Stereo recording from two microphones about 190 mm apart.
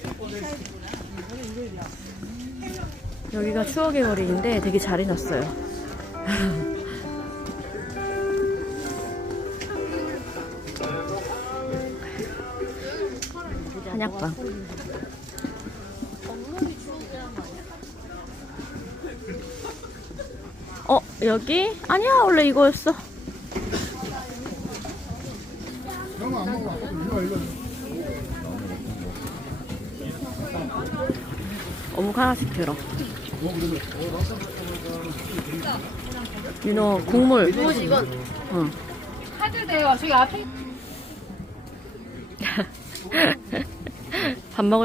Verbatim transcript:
여기가 추억의 거리인데 되게 잘 해놨어요. 한약방. 어, 여기? 아니야, 원래 이거였어. 어묵 하나씩 들어. 윤호 국물. 이건. 응. 카드대요. 저기 앞에. 밥 먹을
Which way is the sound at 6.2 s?
10° left (ahead or behind).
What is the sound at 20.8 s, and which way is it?
Speech, 10° left (ahead or behind).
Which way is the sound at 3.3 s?
10° left (ahead or behind).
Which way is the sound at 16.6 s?
70° left (ahead or behind).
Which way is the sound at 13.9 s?
10° left (ahead or behind).